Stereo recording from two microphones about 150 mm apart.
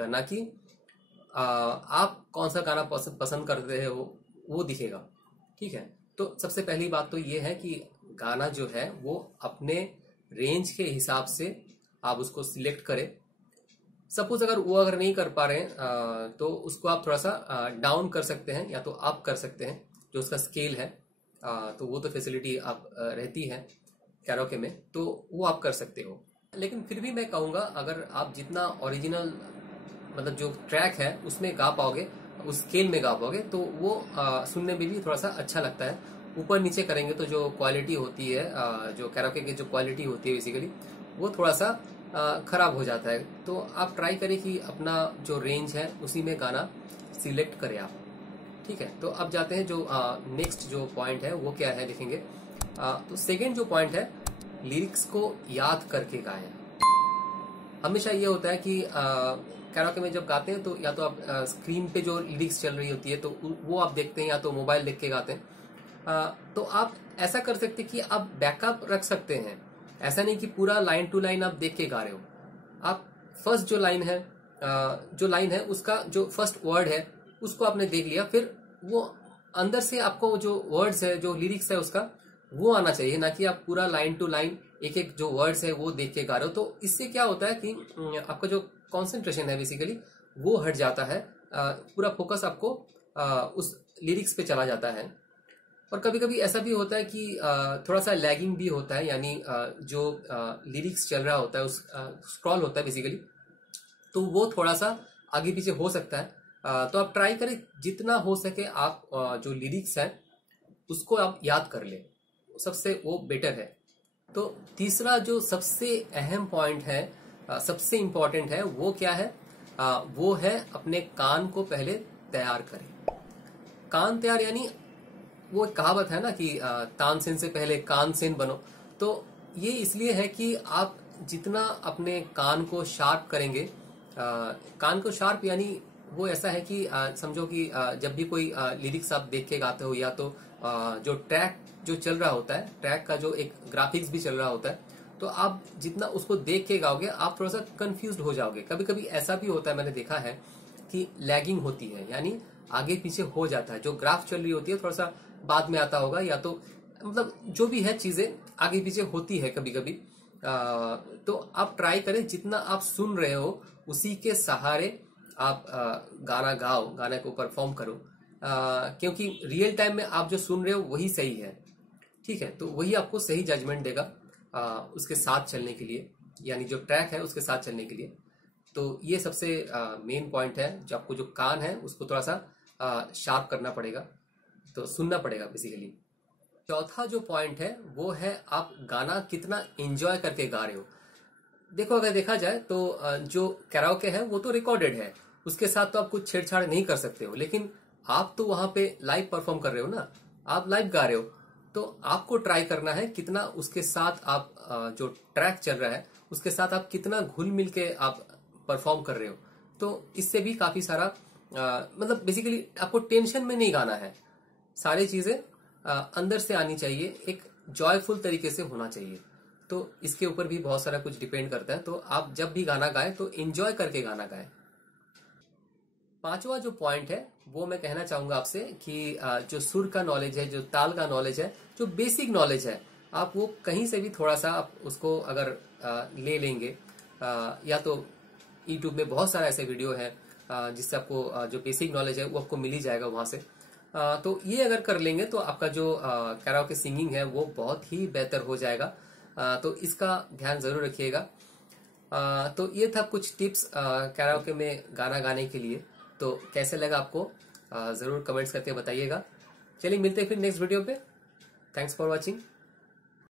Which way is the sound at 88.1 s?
15° left (ahead or behind).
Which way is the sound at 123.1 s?
Centre (ahead or behind).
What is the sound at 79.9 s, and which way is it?
Speech, 15° left (ahead or behind).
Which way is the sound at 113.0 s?
15° left (ahead or behind).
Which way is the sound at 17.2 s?
15° left (ahead or behind).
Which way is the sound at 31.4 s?
15° left (ahead or behind).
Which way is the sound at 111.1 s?
20° left (ahead or behind).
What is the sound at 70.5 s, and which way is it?
Speech, 15° left (ahead or behind).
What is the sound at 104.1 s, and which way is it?
Speech, 15° left (ahead or behind).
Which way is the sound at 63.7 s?
15° left (ahead or behind).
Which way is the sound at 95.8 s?
10° left (ahead or behind).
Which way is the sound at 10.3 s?
15° left (ahead or behind).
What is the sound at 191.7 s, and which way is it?
Speech, 20° left (ahead or behind).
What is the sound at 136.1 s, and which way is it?
Speech, 10° left (ahead or behind).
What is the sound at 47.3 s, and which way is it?
Speech, 15° left (ahead or behind).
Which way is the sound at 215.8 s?
15° left (ahead or behind).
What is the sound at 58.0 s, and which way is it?
Speech, 20° left (ahead or behind).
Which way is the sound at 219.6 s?
15° left (ahead or behind).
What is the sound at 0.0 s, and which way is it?
Speech, 20° left (ahead or behind).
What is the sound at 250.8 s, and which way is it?
Speech, 10° left (ahead or behind).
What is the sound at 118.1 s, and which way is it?
Speech, 20° left (ahead or behind).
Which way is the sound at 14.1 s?
15° left (ahead or behind).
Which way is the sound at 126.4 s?
20° left (ahead or behind).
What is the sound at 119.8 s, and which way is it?
Speech, 15° left (ahead or behind).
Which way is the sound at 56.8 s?
Centre (ahead or behind).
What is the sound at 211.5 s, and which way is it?
Speech, 20° left (ahead or behind).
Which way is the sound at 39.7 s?
15° left (ahead or behind).